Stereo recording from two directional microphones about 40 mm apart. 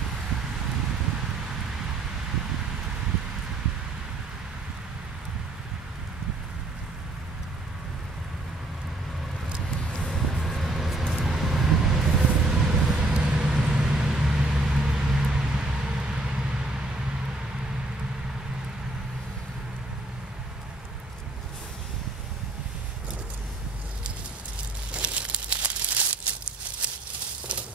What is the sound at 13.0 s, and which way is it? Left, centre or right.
Vehicle, centre.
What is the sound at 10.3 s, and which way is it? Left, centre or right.
Vehicle, centre.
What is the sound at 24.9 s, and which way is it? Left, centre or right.
Crumpling, right.